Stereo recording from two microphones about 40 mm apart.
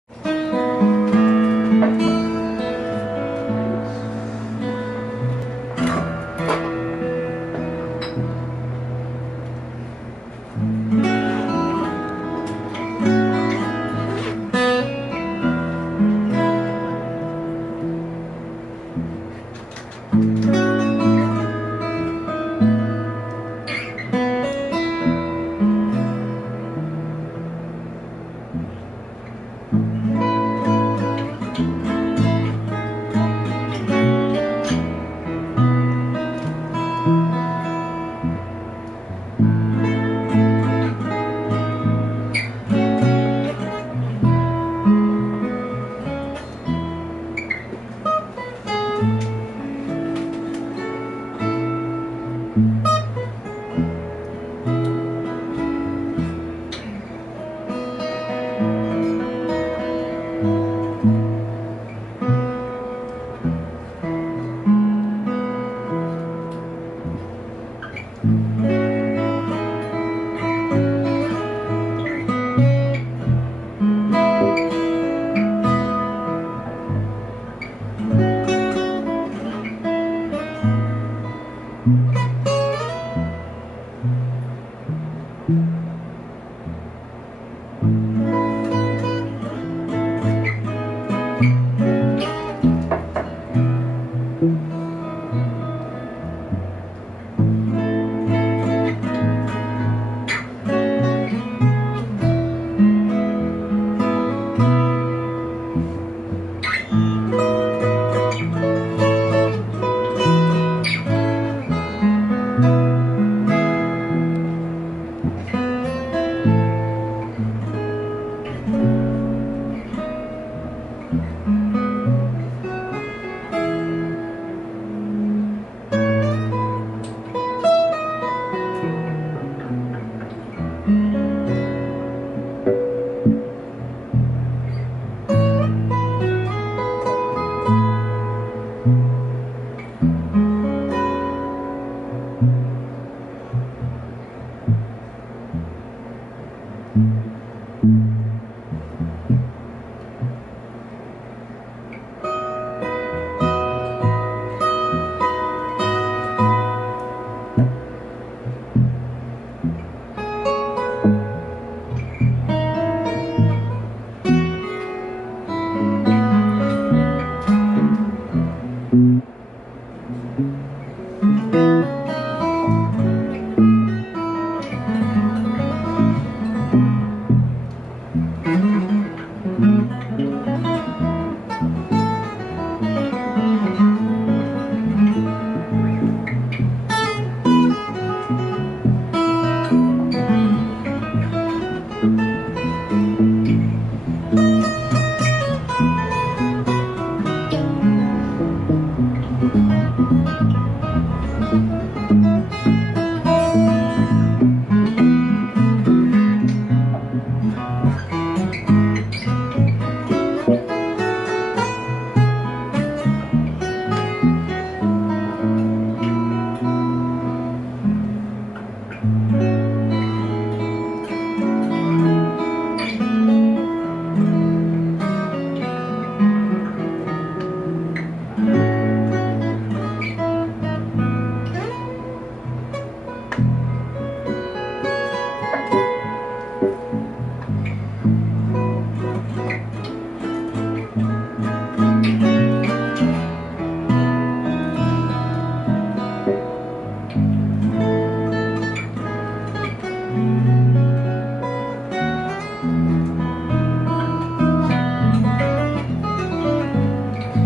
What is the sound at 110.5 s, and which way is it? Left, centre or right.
Music, centre.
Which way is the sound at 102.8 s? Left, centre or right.
Centre.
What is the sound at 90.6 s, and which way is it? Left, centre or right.
Guitar, centre.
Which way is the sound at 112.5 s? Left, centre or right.
Centre.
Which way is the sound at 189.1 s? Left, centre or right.
Centre.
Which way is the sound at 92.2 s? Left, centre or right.
Centre.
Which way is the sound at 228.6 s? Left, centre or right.
Centre.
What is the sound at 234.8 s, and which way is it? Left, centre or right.
Music, centre.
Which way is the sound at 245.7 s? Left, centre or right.
Centre.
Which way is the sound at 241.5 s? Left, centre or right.
Centre.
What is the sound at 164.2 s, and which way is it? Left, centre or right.
Music, centre.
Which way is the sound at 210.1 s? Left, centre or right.
Centre.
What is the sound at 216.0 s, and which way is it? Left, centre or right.
Music, centre.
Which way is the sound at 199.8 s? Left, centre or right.
Centre.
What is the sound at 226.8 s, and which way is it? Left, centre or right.
Music, centre.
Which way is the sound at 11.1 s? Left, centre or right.
Centre.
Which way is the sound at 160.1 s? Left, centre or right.
Centre.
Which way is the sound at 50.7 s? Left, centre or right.
Centre.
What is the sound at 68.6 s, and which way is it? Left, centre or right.
Music, centre.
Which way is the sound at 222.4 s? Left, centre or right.
Centre.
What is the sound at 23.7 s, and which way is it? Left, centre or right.
Guitar, centre.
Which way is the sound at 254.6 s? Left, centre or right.
Centre.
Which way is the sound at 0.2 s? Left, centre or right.
Centre.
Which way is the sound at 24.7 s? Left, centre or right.
Centre.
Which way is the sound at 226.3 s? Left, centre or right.
Centre.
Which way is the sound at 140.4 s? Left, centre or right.
Centre.